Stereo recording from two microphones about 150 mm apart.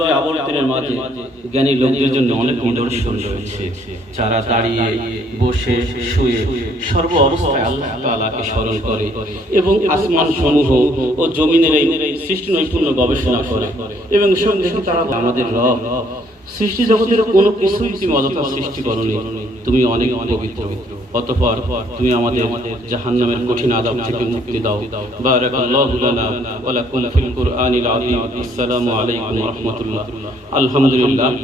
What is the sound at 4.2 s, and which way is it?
A man's voice, 50° right (ahead or behind).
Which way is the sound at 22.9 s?
55° right (ahead or behind).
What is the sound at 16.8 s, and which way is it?
A man's voice, 70° right (ahead or behind).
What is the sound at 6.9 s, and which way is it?
A man's voice, 50° right (ahead or behind).